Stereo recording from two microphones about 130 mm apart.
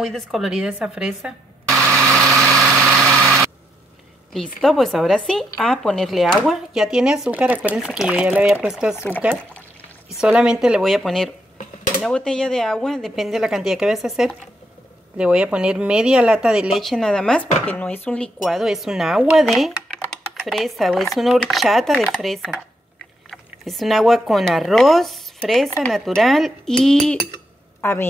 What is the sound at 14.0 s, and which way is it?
Speech, 5° right (ahead or behind).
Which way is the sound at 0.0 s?
Centre (ahead or behind).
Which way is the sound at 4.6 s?
Centre (ahead or behind).